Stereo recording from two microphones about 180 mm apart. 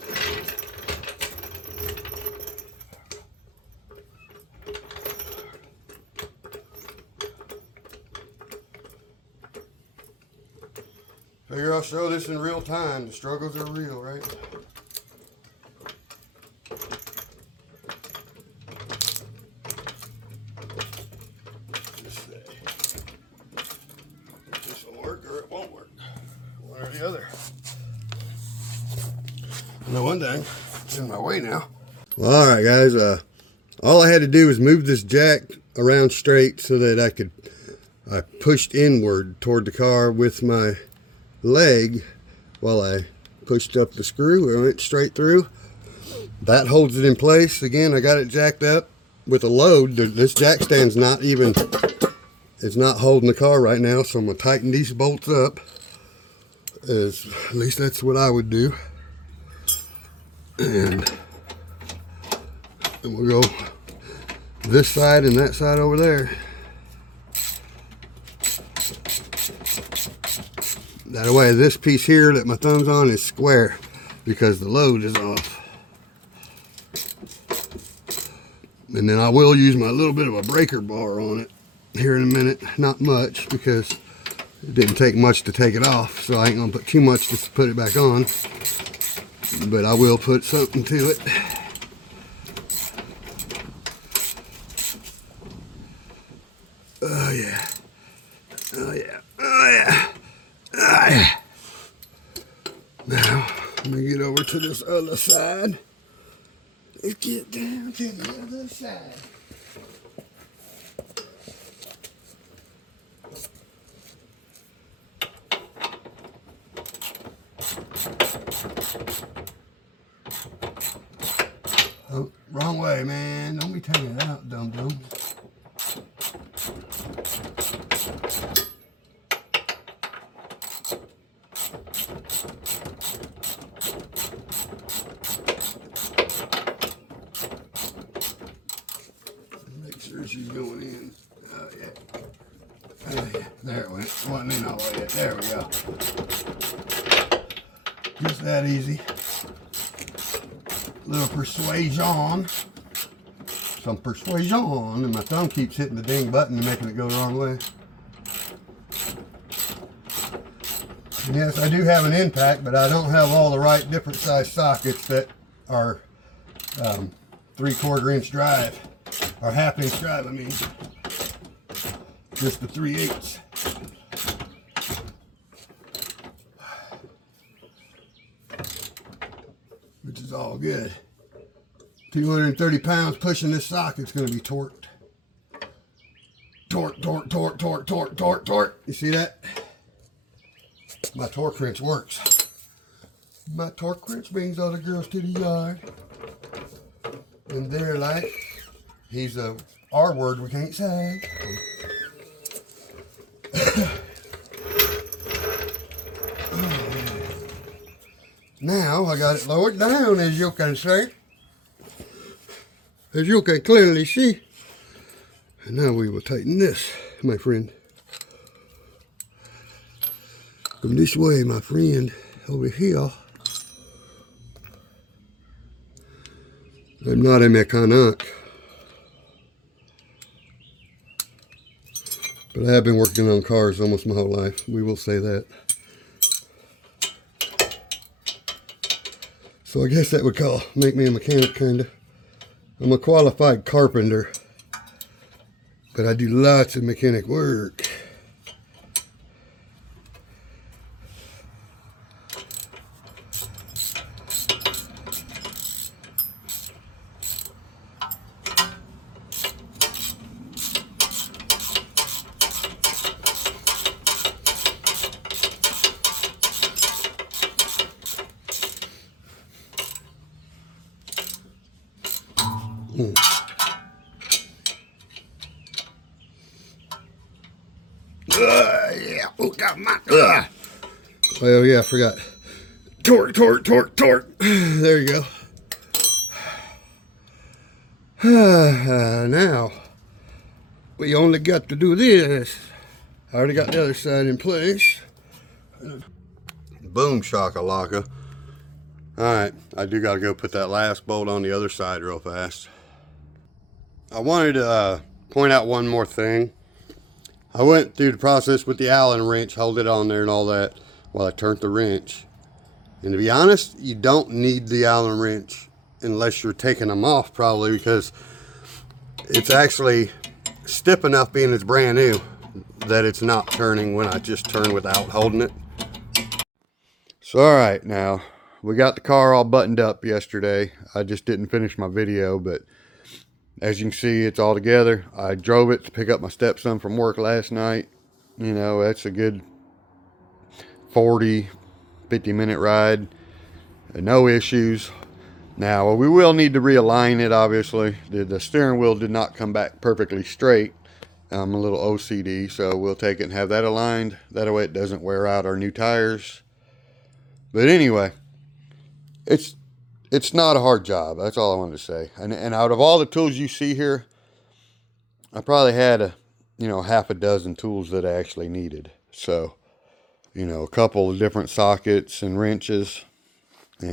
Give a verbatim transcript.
Figure I'll show this in real time. The struggles are real, right? Just say, this will work or it won't work. One or the other. I know one thing, it's in my way now. Well, all right, guys. Uh, all I had to do was move this jack around straight so that I could. I pushed inward toward the car with my leg while I pushed up the screw. It went straight through. That holds it in place. Again, I got it jacked up with a load. This jack stand's not even, it's not holding the car right now, so I'm gonna tighten these bolts up. As, at least that's what I would do. And, and we'll go this side and that side over there. That way this piece here that my thumb's on is square because the load is off. And then I will use my little bit of a breaker bar on it here in a minute. Not much because it didn't take much to take it off, so I ain't gonna put too much just to put it back on. But I will put something to it. Oh yeah. Oh yeah. Oh yeah. Now, let me get over to this other side. Let's get down to the other side. Oh, wrong way, man. Don't be taking it out, dum-dum. She's going in. Oh yeah. Oh yeah. There it went. It wasn't in all the way yet. There we go. Just that easy. Little persuasion. Some persuasion. And my thumb keeps hitting the dang button and making it go the wrong way. And yes, I do have an impact, but I don't have all the right different size sockets that are um, three quarter inch drive. Or half inch drive, I mean. Just the three eighths. Which is all good. two hundred thirty pounds pushing this socket's going to be torqued. Torque, torque, torque, torque, torque, torque, torque. You see that? My torque wrench works. My torque wrench brings all the girls to the yard. And they're like, he's a R word we can't say. Now I got it lowered down, as you can see. As you can clearly see. And now we will tighten this, my friend. Come this way, my friend, over here. I'm not a mechanic, but I have been working on cars almost my whole life. We will say that. So I guess that would call make me a mechanic, kinda. I'm a qualified carpenter, but I do lots of mechanic work. Mm. Uh, yeah, oh God, my, uh. Oh yeah, I forgot. Torque, torque, torque, torque. There you go. Uh, now, we only got to do this. I already got the other side in place. Boom shakalaka. Alright, I do gotta go put that last bolt on the other side real fast. I wanted to uh, point out one more thing. I went through the process with the Allen wrench, hold it on there and all that while I turned the wrench. And to be honest, you don't need the Allen wrench unless you're taking them off, probably, because it's actually stiff enough, being it's brand new, that it's not turning when I just turn without holding it. So alright, now we got the car all buttoned up yesterday. I just didn't finish my video, but as you can see, it's all together. I drove it to pick up my stepson from work last night. You know, that's a good forty, fifty minute ride. No issues. Now, we will need to realign it, obviously. The, the steering wheel did not come back perfectly straight. I'm a little O C D, so we'll take it and have that aligned. That way it doesn't wear out our new tires. But anyway, it's it's not a hard job. That's all I wanted to say. And, and out of all the tools you see here, I probably had a, you know, half a dozen tools that I actually needed. So, you know, a couple of different sockets and wrenches.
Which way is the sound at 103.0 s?
60° left (ahead or behind).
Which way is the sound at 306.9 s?
25° right (ahead or behind).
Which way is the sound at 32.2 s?
50° left (ahead or behind).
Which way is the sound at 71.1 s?
55° left (ahead or behind).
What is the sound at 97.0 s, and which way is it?
Speech, 60° left (ahead or behind).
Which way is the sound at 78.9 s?
60° left (ahead or behind).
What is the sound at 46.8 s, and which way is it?
Speech, 50° left (ahead or behind).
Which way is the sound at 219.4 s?
55° left (ahead or behind).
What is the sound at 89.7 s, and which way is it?
Speech, 55° left (ahead or behind).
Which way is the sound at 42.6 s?
45° left (ahead or behind).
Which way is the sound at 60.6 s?
65° left (ahead or behind).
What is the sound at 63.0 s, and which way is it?
Speech, 65° left (ahead or behind).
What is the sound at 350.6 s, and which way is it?
Speech, centre (ahead or behind).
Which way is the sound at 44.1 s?
35° left (ahead or behind).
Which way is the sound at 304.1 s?
Centre (ahead or behind).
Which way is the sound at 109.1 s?
65° left (ahead or behind).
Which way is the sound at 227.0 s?
65° left (ahead or behind).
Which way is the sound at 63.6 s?
60° left (ahead or behind).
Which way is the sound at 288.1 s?
65° left (ahead or behind).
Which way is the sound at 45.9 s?
45° left (ahead or behind).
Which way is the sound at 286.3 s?
70° left (ahead or behind).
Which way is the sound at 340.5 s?
5° right (ahead or behind).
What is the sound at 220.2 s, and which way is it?
Coin, 50° left (ahead or behind).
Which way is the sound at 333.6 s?
5° right (ahead or behind).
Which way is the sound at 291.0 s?
65° left (ahead or behind).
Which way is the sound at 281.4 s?
70° left (ahead or behind).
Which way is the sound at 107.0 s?
50° left (ahead or behind).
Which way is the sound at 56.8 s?
40° left (ahead or behind).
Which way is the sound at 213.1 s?
70° left (ahead or behind).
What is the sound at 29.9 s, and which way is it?
Speech, 40° left (ahead or behind).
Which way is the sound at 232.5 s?
60° left (ahead or behind).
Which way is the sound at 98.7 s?
65° left (ahead or behind).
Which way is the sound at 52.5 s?
35° left (ahead or behind).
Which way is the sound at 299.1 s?
5° right (ahead or behind).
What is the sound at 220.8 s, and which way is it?
Speech, 50° left (ahead or behind).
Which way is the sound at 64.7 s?
60° left (ahead or behind).